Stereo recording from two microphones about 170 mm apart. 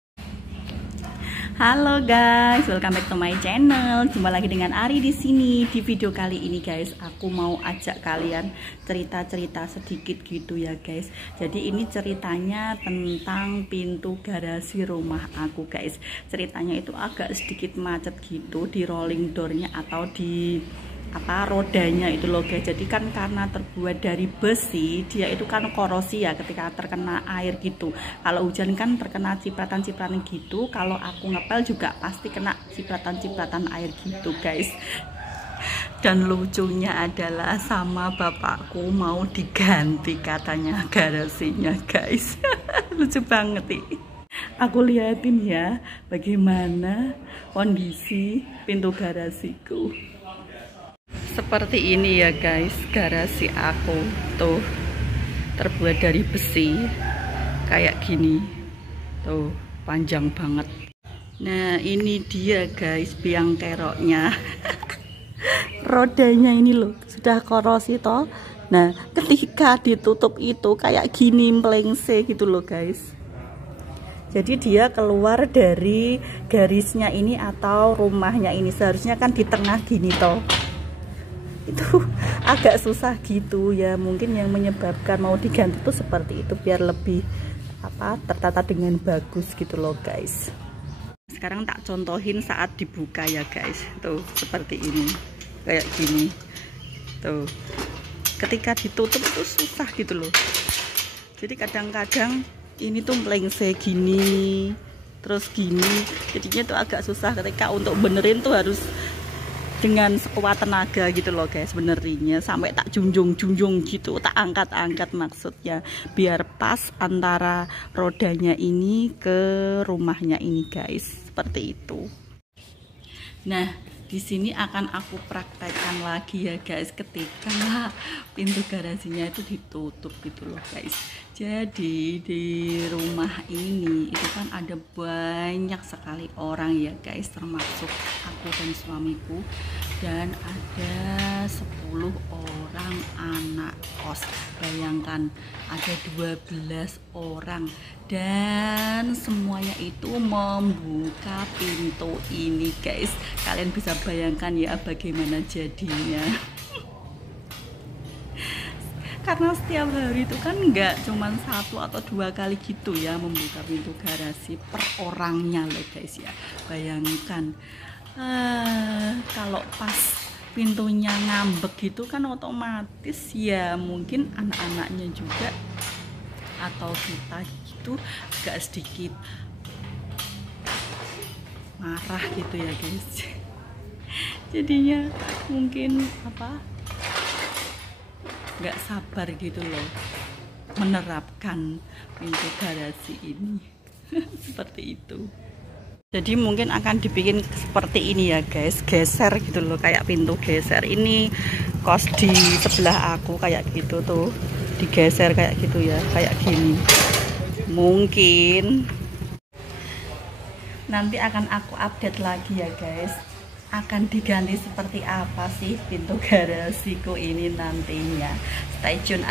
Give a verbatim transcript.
Halo guys, welcome back to my channel. Jumpa lagi dengan Ari di sini. Di video kali ini guys, aku mau ajak kalian cerita-cerita sedikit gitu ya guys. Jadi ini ceritanya tentang pintu garasi rumah aku guys. Ceritanya itu agak sedikit macet gitu di rolling doornya atau di apa rodanya itu loh guys. Jadi kan karena terbuat dari besi, dia itu kan korosi ya ketika terkena air gitu. Kalau hujan kan terkena cipratan-cipratan gitu. Kalau aku ngepel juga pasti kena cipratan-cipratan air gitu guys. Dan lucunya adalah sama bapakku mau diganti katanya garasinya guys. Lucu banget nih. Aku liatin ya bagaimana kondisi pintu garasiku. Seperti ini ya guys, garasi aku tuh terbuat dari besi kayak gini tuh, panjang banget. Nah ini dia guys biang keroknya. Rodanya ini loh sudah korosi toh. Nah ketika ditutup itu kayak gini melengse gitu loh guys. Jadi dia keluar dari garisnya ini atau rumahnya ini, seharusnya kan di tengah gini toh. Itu agak susah gitu ya, mungkin yang menyebabkan mau diganti tuh seperti itu biar lebih apa tertata dengan bagus gitu loh guys. Sekarang tak contohin saat dibuka ya guys, tuh seperti ini kayak gini tuh. Ketika ditutup itu susah gitu loh, jadi kadang-kadang ini tuh melengse gini terus gini, jadinya tuh agak susah ketika untuk benerin tuh harus dengan sekuat tenaga gitu loh guys benerinnya, sampai tak junjung-junjung gitu, tak angkat-angkat maksudnya biar pas antara rodanya ini ke rumahnya ini guys, seperti itu. Nah di sini akan aku praktekkan lagi ya guys ketika pintu garasinya itu ditutup gitu loh guys. Jadi di rumah ini itu kan ada banyak sekali orang ya guys, termasuk aku dan suamiku, dan ada sepuluh orang anak kos. Bayangkan ada dua belas orang dan semuanya itu membuka pintu ini guys. Kalian bisa bayangkan ya bagaimana jadinya. Karena setiap hari itu kan nggak cuman satu atau dua kali gitu ya membuka pintu garasi per orangnya loh guys ya. Bayangkan uh, kalau pas pintunya ngambek gitu kan otomatis ya mungkin anak-anaknya juga atau kita gitu agak sedikit marah gitu ya guys. Jadinya mungkin apa nggak sabar gitu loh menerapkan pintu garasi ini. Seperti itu. Jadi mungkin akan dibikin seperti ini ya guys, geser gitu loh, kayak pintu geser. Ini kos di sebelah aku kayak gitu tuh, digeser kayak gitu ya, kayak gini. Mungkin nanti akan aku update lagi ya guys, akan diganti seperti apa sih pintu garasiku ini nantinya. Stay tune.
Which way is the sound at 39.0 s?
15° left (ahead or behind).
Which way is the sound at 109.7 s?
35° left (ahead or behind).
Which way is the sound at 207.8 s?
15° left (ahead or behind).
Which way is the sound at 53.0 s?
5° left (ahead or behind).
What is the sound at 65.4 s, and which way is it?
Gasp, 10° right (ahead or behind).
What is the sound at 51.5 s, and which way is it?
A woman's voice, 30° left (ahead or behind).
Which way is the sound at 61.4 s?
Centre (ahead or behind).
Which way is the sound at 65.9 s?
20° right (ahead or behind).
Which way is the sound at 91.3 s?
10° left (ahead or behind).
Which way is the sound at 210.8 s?
10° left (ahead or behind).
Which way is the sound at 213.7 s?
10° left (ahead or behind).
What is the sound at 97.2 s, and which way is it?
A woman's voice, 5° left (ahead or behind).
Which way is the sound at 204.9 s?
10° left (ahead or behind).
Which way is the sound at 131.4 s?
Centre (ahead or behind).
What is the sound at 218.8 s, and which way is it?
A woman's voice, 10° left (ahead or behind).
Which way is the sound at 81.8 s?
10° right (ahead or behind).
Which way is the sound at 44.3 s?
10° left (ahead or behind).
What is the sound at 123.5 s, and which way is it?
A woman's voice, centre (ahead or behind).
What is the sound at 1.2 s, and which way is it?
Speech, 15° left (ahead or behind).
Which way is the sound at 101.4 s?
15° left (ahead or behind).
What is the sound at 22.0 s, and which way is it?
A woman's voice, 10° left (ahead or behind).